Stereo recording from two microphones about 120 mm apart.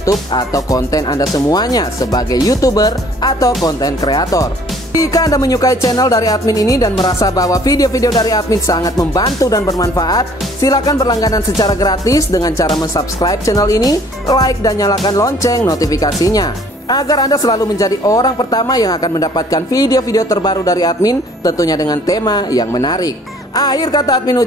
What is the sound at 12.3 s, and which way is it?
Speech, 30° left (ahead or behind).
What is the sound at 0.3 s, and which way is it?
Speech, 30° left (ahead or behind).